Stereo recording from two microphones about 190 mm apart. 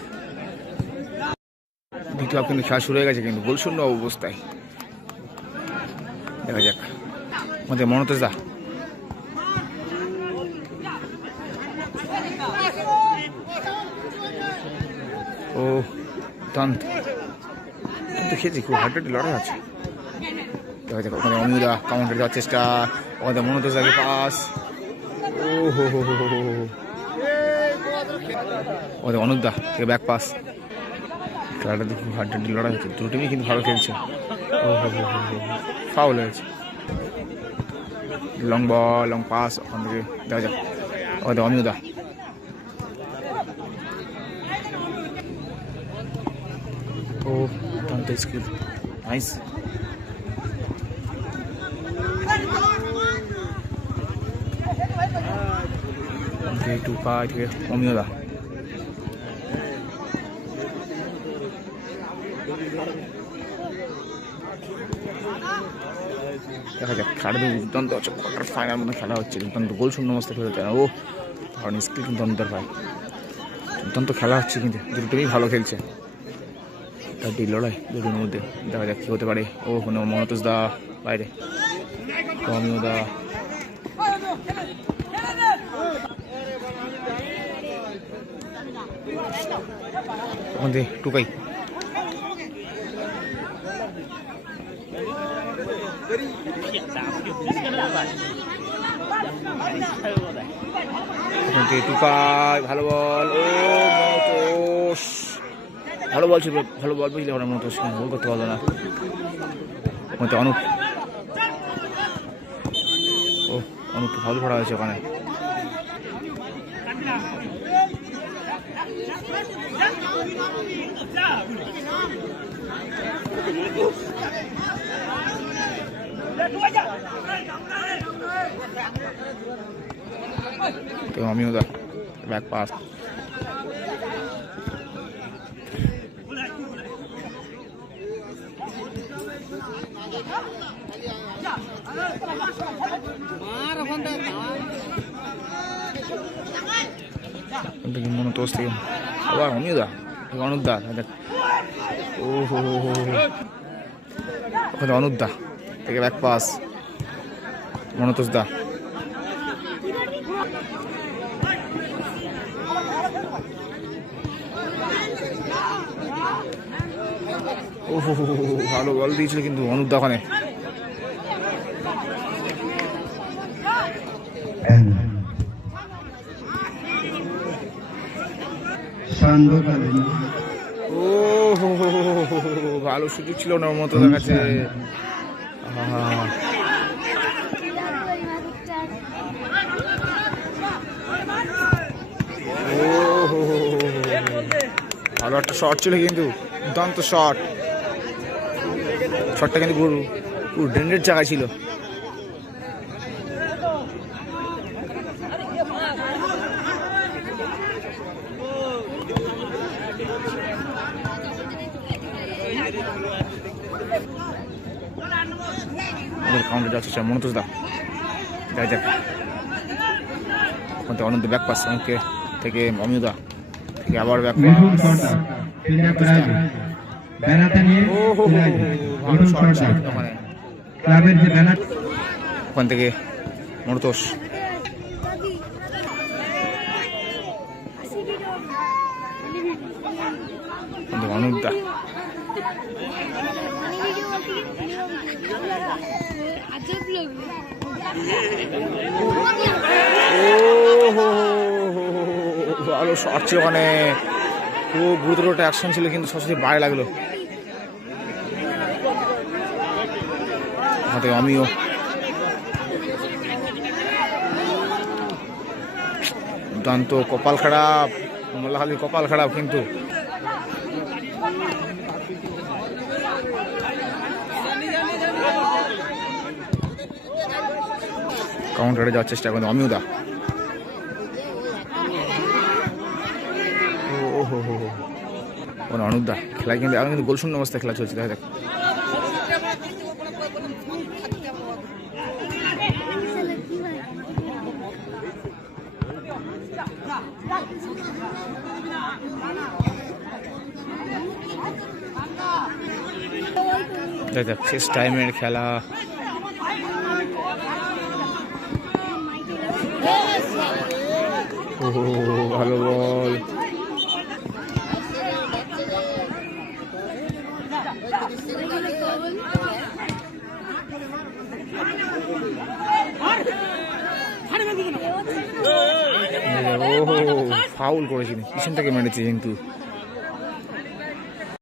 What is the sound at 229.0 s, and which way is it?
Speech, 15° right (ahead or behind).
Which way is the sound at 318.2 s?
45° left (ahead or behind).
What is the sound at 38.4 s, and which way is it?
Speech, 10° right (ahead or behind).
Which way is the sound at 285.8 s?
10° right (ahead or behind).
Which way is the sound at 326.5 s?
50° right (ahead or behind).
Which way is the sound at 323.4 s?
60° left (ahead or behind).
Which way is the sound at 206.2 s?
35° right (ahead or behind).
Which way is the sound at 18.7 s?
Centre (ahead or behind).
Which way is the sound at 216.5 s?
10° right (ahead or behind).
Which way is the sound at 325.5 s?
60° left (ahead or behind).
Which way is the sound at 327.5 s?
10° right (ahead or behind).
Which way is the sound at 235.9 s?
30° right (ahead or behind).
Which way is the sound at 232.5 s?
10° right (ahead or behind).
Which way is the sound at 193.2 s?
40° right (ahead or behind).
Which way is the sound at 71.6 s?
10° right (ahead or behind).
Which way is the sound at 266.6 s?
15° right (ahead or behind).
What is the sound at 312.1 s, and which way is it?
Music, 10° right (ahead or behind).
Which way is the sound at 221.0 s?
10° right (ahead or behind).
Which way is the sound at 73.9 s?
10° right (ahead or behind).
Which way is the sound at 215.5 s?
40° right (ahead or behind).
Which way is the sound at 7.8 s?
5° right (ahead or behind).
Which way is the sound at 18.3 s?
10° right (ahead or behind).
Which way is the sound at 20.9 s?
15° right (ahead or behind).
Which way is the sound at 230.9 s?
35° right (ahead or behind).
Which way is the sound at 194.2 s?
70° right (ahead or behind).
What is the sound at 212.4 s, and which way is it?
Chatter, 45° right (ahead or behind).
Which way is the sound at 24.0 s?
10° right (ahead or behind).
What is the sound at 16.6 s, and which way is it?
Speech, 10° right (ahead or behind).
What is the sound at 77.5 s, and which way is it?
A man's voice, 10° right (ahead or behind).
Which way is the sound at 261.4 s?
60° right (ahead or behind).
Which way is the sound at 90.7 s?
5° right (ahead or behind).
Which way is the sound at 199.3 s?
10° right (ahead or behind).